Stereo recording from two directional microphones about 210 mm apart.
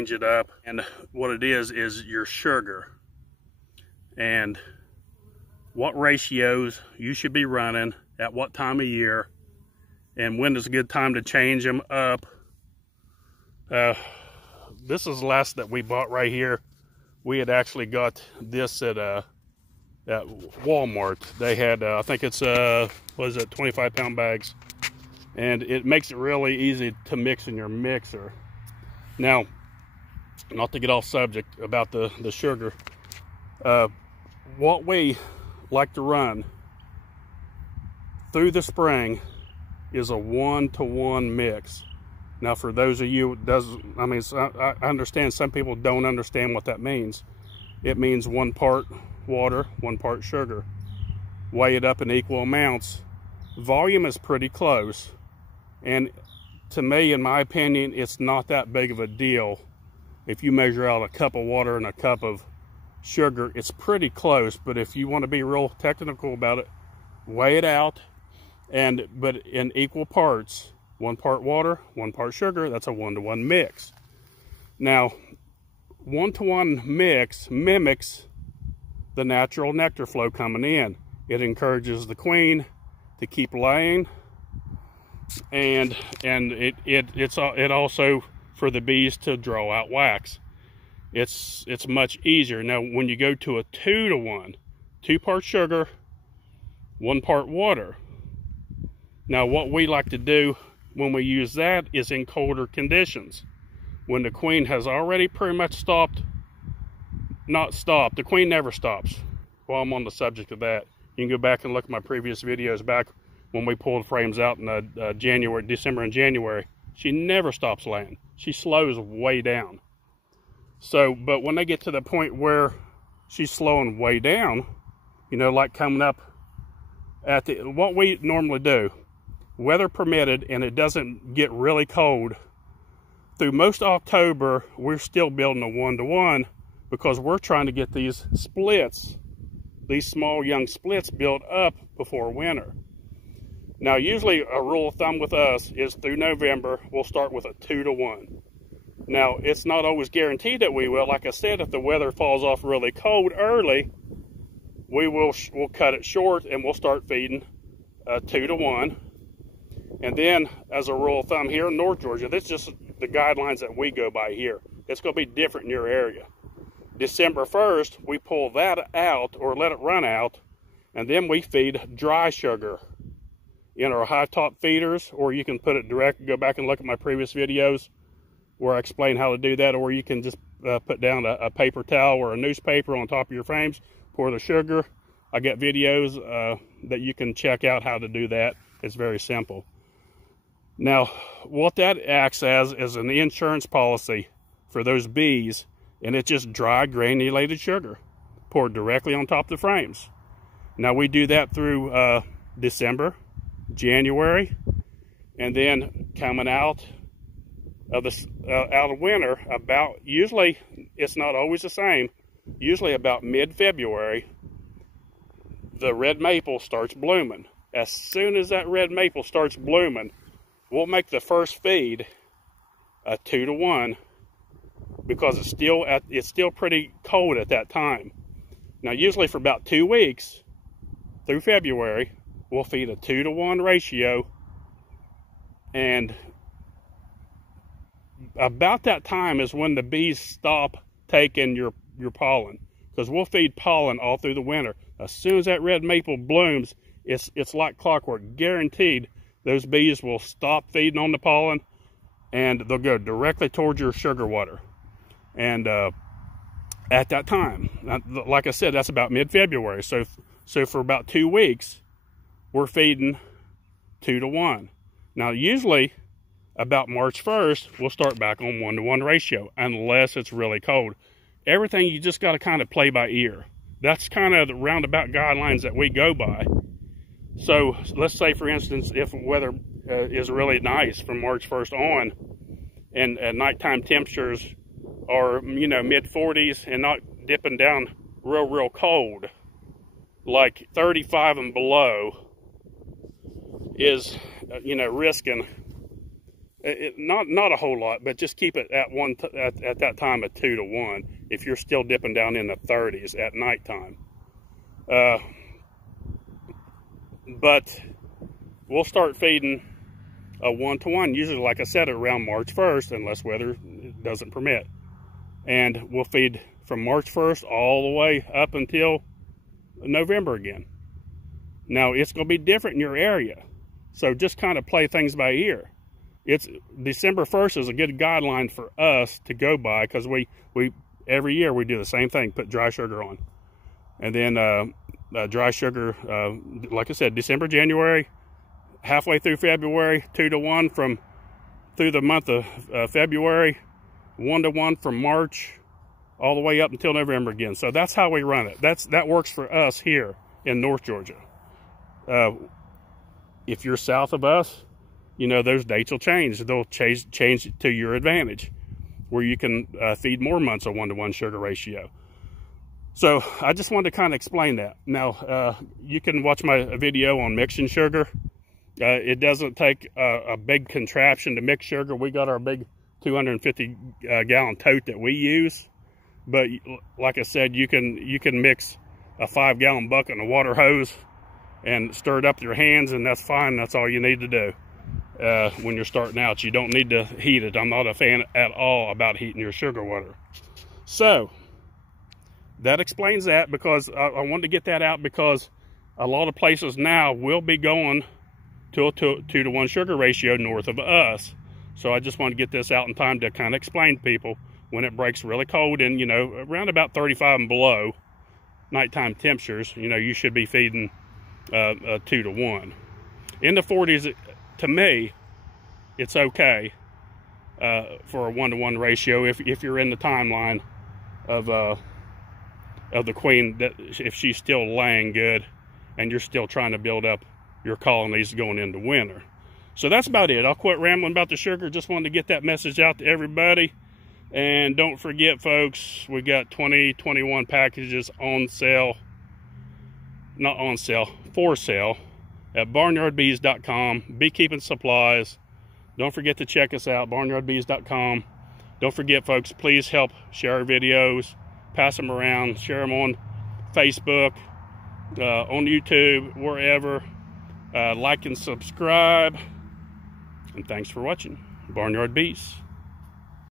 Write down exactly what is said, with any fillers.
it up, and what it is is your sugar and what ratios you should be running at what time of year and when is a good time to change them up. Uh, this is the last that we bought right here. We had actually got this at uh, at Walmart. They had uh, I think it's uh what is it, twenty-five pound bags, and it makes it really easy to mix in your mixer. Now, not to get off subject about the, the sugar, uh, what we like to run through the spring is a one-to-one mix. Now, for those of you, does I mean, I, I understand some people don't understand what that means. It means one part water, one part sugar. Weigh it up in equal amounts. Volume is pretty close, and to me, in my opinion, it's not that big of a deal. If you measure out a cup of water and a cup of sugar, it's pretty close. But if you want to be real technical about it, weigh it out, and but in equal parts, one part water, one part sugar. That's a one-to-one mix. Now, one-to-one mix mimics the natural nectar flow coming in. It encourages the queen to keep laying, and and it it it's it also for the bees to draw out wax. It's it's much easier. Now, when you go to a two to one, two part sugar, one part water. Now, what we like to do when we use that is in colder conditions, when the queen has already pretty much stopped, not stopped, the queen never stops. While I'm on the subject of that, you can go back and look at my previous videos back when we pulled frames out in uh, uh, January, December and January. She never stops laying. She slows way down. So, but when they get to the point where she's slowing way down, you know, like coming up at the, what we normally do, weather permitted, and it doesn't get really cold, through most October, we're still building a one-to-one because we're trying to get these splits, these small young splits built up before winter. Now, usually a rule of thumb with us is through November, we'll start with a two to one. Now, it's not always guaranteed that we will. Like I said, if the weather falls off really cold early, we will we'll cut it short and we'll start feeding a two to one. And then, as a rule of thumb here in North Georgia, this is just the guidelines that we go by here. It's going to be different in your area. December first, we pull that out or let it run out, and then we feed dry sugar in our high top feeders, or you can put it direct. Go back and look at my previous videos where I explain how to do that, or you can just uh, put down a, a paper towel or a newspaper on top of your frames, pour the sugar. I got videos uh, that you can check out how to do that. It's very simple. Now, what that acts as is an insurance policy for those bees, and it's just dry granulated sugar poured directly on top of the frames. Now, we do that through uh, December, January, and then coming out of the uh, out of winter, about usually it's not always the same. Usually about mid-February, the red maple starts blooming. As soon as that red maple starts blooming, we'll make the first feed a two to one because it's still at it's still pretty cold at that time. Now, usually for about two weeks through February, we'll feed a two to one ratio And about that time is when the bees stop taking your, your pollen, because we'll feed pollen all through the winter. As soon as that red maple blooms, it's, it's like clockwork. Guaranteed those bees will stop feeding on the pollen, and they'll go directly towards your sugar water. And uh, at that time, like I said, that's about mid-February. So, so for about two weeks, we're feeding two to one. Now, usually about March first, we'll start back on one to one ratio, unless it's really cold. Everything you just got to kind of play by ear. That's kind of the roundabout guidelines that we go by. So let's say, for instance, if weather uh, is really nice from March first on, and at nighttime temperatures are, you know, mid forties and not dipping down real, real cold, like thirty-five and below is, uh, you know, risking it, not not a whole lot, but just keep it at one t at, at that time at two to one. If you're still dipping down in the thirties at nighttime, uh, but we'll start feeding a one to one, usually, like I said, around March first, unless weather doesn't permit. And we'll feed from March first all the way up until November again. Now, it's going to be different in your area, so just kind of play things by ear. It's December first is a good guideline for us to go by, because we we every year we do the same thing, put dry sugar on. And then uh, uh, dry sugar, uh, like I said, December, January, halfway through February, two to one from through the month of uh, February, one to one from March all the way up until November again. So that's how we run it. That's that works for us here in North Georgia. Uh, if you're south of us, you know, those dates will change. They'll change change to your advantage, where you can uh, feed more months of one to one sugar ratio. So I just wanted to kind of explain that. Now, uh, you can watch my video on mixing sugar. Uh, it doesn't take a, a big contraption to mix sugar. We got our big two hundred fifty uh, gallon tote that we use. But like I said, you can you can mix a five gallon bucket and a water hose and stir it up with your hands, and that's fine. That's all you need to do uh, when you're starting out. You don't need to heat it. I'm not a fan at all about heating your sugar water. So that explains that, because I, I wanted to get that out, because a lot of places now will be going to a two, two to one sugar ratio north of us. So I just want to get this out in time to kind of explain to people when it breaks really cold and, you know, around about thirty-five and below nighttime temperatures, you know, you should be feeding uh, a two to one. In the forties, to me, it's okay uh, for a one to one ratio if, if you're in the timeline of uh, of the queen, that if she's still laying good and you're still trying to build up your colonies going into winter. So that's about it. I'll quit rambling about the sugar. Just wanted to get that message out to everybody. And don't forget, folks, we got twenty twenty-one packages on sale. Not on sale, for sale at barnyard bees dot com. Beekeeping supplies. Don't forget to check us out, barnyard bees dot com. Don't forget, folks, please help share our videos. Pass them around. Share them on Facebook, uh, on YouTube, wherever. Uh, like and subscribe. And thanks for watching. Barnyard Bees.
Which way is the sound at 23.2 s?
Centre (ahead or behind).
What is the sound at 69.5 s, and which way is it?
Speech, 20° left (ahead or behind).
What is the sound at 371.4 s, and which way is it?
Speech, centre (ahead or behind).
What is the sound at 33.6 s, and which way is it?
Speech, 15° left (ahead or behind).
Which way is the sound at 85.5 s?
10° left (ahead or behind).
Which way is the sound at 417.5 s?
10° right (ahead or behind).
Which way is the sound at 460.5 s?
5° right (ahead or behind).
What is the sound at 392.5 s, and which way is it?
Speech, 15° right (ahead or behind).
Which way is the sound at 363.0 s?
10° left (ahead or behind).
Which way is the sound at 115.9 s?
5° right (ahead or behind).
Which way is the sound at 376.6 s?
5° left (ahead or behind).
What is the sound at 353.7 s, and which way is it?
Speech, centre (ahead or behind).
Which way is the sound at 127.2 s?
10° left (ahead or behind).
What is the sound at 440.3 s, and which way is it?
Speech, 5° right (ahead or behind).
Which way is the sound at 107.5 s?
5° right (ahead or behind).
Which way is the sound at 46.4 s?
15° left (ahead or behind).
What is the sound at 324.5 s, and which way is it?
Speech, 10° left (ahead or behind).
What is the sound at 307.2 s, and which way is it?
Speech, 10° left (ahead or behind).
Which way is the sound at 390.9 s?
25° right (ahead or behind).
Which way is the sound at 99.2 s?
5° right (ahead or behind).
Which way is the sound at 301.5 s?
10° left (ahead or behind).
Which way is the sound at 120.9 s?
5° left (ahead or behind).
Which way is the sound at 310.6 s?
10° left (ahead or behind).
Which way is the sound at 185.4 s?
10° left (ahead or behind).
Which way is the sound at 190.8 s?
10° left (ahead or behind).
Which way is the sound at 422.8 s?
10° right (ahead or behind).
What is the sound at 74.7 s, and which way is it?
Speech, 15° left (ahead or behind).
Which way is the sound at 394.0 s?
10° right (ahead or behind).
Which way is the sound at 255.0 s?
10° left (ahead or behind).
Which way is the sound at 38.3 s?
15° left (ahead or behind).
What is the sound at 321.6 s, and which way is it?
Speech, 10° left (ahead or behind).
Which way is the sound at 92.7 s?
Centre (ahead or behind).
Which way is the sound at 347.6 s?
10° left (ahead or behind).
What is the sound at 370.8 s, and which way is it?
Speech, 10° left (ahead or behind).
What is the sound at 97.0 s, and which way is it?
Speech, 5° right (ahead or behind).